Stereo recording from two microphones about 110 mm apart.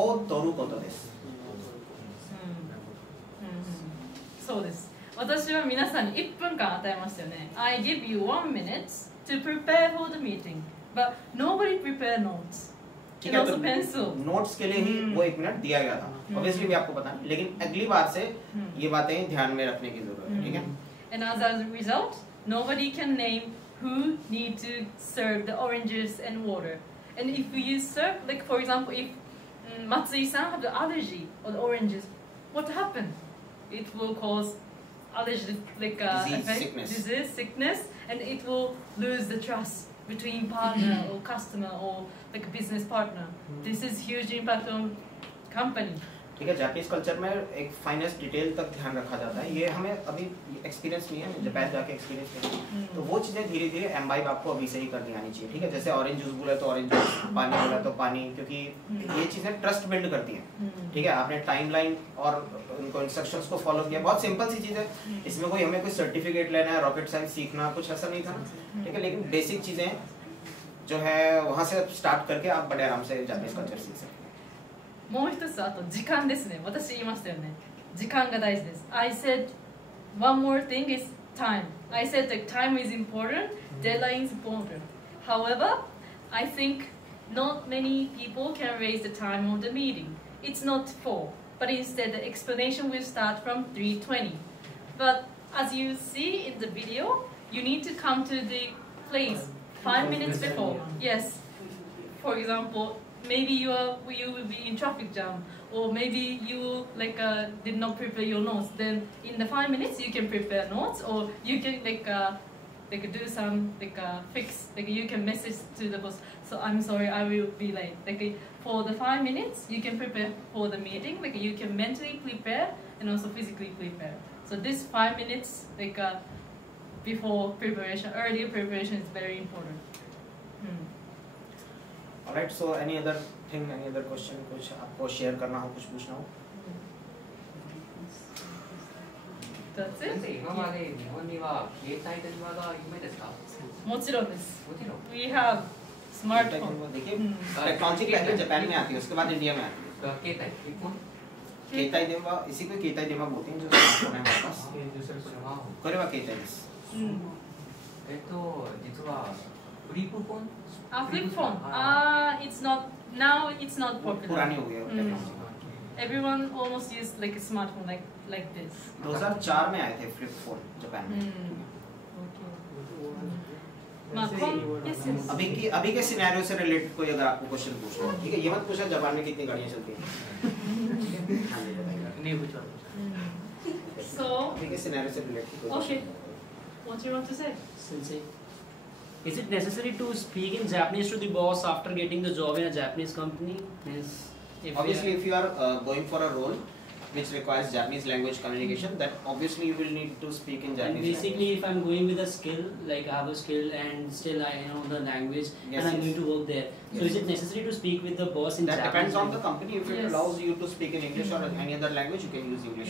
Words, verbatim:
を取ることです。うんうん、そうです。私は皆さんにいっぷんかん与えましたよね。I give you one minute to prepare for the meeting, but nobody prepare notes. ठीक है, तो notes के लिए ही वो एक मिनट दिया गया था, ऑब्वियसली भी आपको पता है, लेकिन अगली बार से ये बातें ध्यान में रखने की जरूरत है, ठीक है? And as a result, nobody can name who need to serve the oranges and water. And if you serve, like for example, if um, Matsui-san have the allergy or the oranges, what happened? It will cause allergy, like uh, disease, effect, sickness. disease, sickness, and it will lose the trust between partner or customer or like a business partner. This is huge impact on company. ठीक है, Japanese culture में एक finest detail तक ध्यान रखा जाता है। ये हमें अभी एक्सपीरियंस नहीं है, जापान जाके एक्सपीरियंस नहीं, तो वो चीज़ें धीरे धीरे एम्बाइब आपको अभी से ही करनी आनी चाहिए। ठीक है, जैसे ऑरेंज जूस बोला तो ऑरेंज जूस, पानी बोला तो पानी, क्योंकि ये चीज़ें ट्रस्ट बिल्ड करती हैं। ठीक है, आपने टाइमलाइन और उनको इंस्ट्रक्शंस को फॉलो किया, बहुत सिंपल सी चीज़ है, इसमें कोई हमें कोई सर्टिफिकेट लेना है, रॉकेट साइंस सीखना, कुछ ऐसा नहीं था। ठीक है, लेकिन बेसिक चीज़ें जो है वहाँ से स्टार्ट करके आप बड़े आराम से जापानीज कल्चर सीख सकते हैं। もう一つあと時間ですね。私言いましたよね。時間が大事です。I said one more thing is time. I said that time is important, deadline is important. However, I think not many people can raise the time of the meeting. It's not four, but instead the explanation will start from three twenty. But as you see in the video, you need to come to the place five minutes before. Yes. For example, maybe you are you will be in traffic jam, or maybe you like uh, did not prepare your notes. Then in the five minutes you can prepare notes, or you can like uh, like do some like uh, fix. Like you can message to the boss. So I'm sorry, I will be late. Like for the five minutes you can prepare for the meeting. Like you can mentally prepare and also physically prepare. So this five minutes like uh, before preparation, earlier preparation is very important. Hmm. Alright, so any other thing, any other question, कुछ आपको share करना हो, कुछ पूछना हो? That's it. 今まで日本には携帯電話が有名ですか？もちろんです。もちろん。We have smartphone. देखिए, technology पहले Japan में आती है, उसके बाद इंडिया में आती है।携帯電話? 携帯電話、इसी को携帯電話बोलते हैं जो स्मार्टफोन है हमारे पास।これは携帯です。えっと実はフリップフォン。Ah, flip phone. Ah, uh, it's not now. It's not popular. Mm. Everyone almost use like a smartphone, like like this. दो हज़ार चार में आए थे flip phone जापान में. अभी की अभी के सिनेरियो से रिलेटेड कोई अगर आपको क्वेश्चन पूछना हो, ठीक है, ये मत पूछना जापान में कितनी गाड़ियाँ चलती हैं. नहीं पूछा. So. अभी के सिनेरियो से related. Okay. What do you want to say? Sensei. Is it necessary to speak in Japanese to the boss after getting the job in a Japanese company? Yes. If obviously, if you are uh, going for a role which requires Japanese language communication, then obviously you will need to speak in Japanese. And basically, language. If I'm going with a skill, like I have a skill and still I know the language, yes, and I'm yes. going to work there. So yes. is it necessary to speak with the boss in that Japanese? That depends on the company. If it yes. allows you to speak in English mm-hmm. or any other language, you can use English.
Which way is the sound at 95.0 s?
10° left (ahead or behind).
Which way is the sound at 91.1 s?
15° left (ahead or behind).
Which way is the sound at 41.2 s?
10° left (ahead or behind).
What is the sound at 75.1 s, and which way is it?
A woman's voice, 15° left (ahead or behind).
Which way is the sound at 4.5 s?
15° left (ahead or behind).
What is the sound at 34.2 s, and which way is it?
A woman's voice, 15° left (ahead or behind).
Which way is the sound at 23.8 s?
15° left (ahead or behind).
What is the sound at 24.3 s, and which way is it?
A woman's voice, 10° left (ahead or behind).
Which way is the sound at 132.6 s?
20° right (ahead or behind).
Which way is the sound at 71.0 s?
15° right (ahead or behind).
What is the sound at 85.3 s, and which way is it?
A woman's voice, 15° left (ahead or behind).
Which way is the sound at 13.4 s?
10° left (ahead or behind).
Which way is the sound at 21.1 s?
10° left (ahead or behind).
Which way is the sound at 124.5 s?
10° left (ahead or behind).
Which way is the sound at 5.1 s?
15° left (ahead or behind).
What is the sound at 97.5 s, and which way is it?
Speech, 10° left (ahead or behind).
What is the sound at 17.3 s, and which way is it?
Speech, 15° right (ahead or behind).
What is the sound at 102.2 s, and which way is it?
Speech, 10° left (ahead or behind).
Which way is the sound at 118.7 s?
15° left (ahead or behind).